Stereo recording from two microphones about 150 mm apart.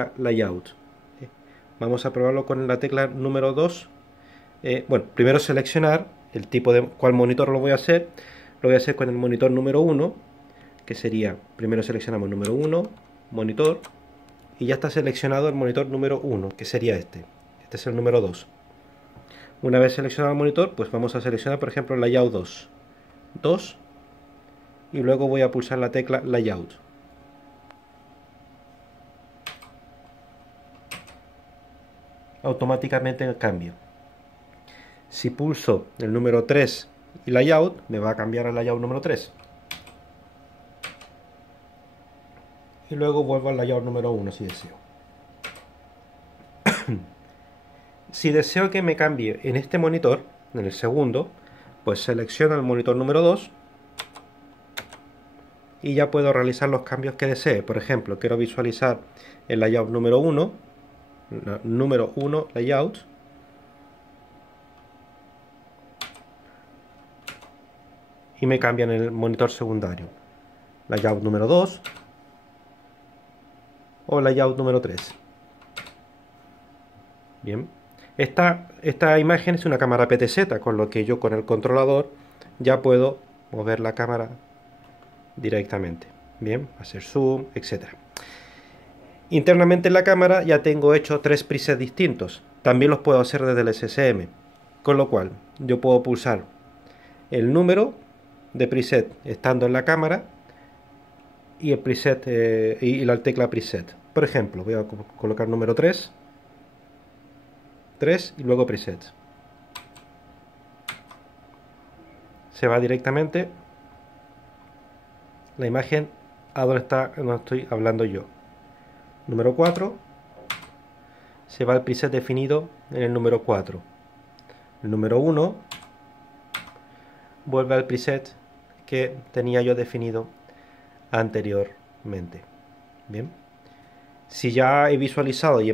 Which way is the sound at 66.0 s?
35° left (ahead or behind).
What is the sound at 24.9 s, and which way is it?
Speech, 5° left (ahead or behind).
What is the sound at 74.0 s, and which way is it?
Speech, 25° left (ahead or behind).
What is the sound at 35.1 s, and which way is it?
Speech, 15° left (ahead or behind).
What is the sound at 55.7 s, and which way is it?
Speech, 5° left (ahead or behind).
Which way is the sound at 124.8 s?
15° left (ahead or behind).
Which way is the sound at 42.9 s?
30° left (ahead or behind).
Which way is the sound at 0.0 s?
15° left (ahead or behind).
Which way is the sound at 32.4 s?
10° left (ahead or behind).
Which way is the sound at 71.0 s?
25° left (ahead or behind).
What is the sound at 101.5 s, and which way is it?
Speech, 10° left (ahead or behind).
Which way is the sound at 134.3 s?
5° left (ahead or behind).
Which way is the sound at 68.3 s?
10° left (ahead or behind).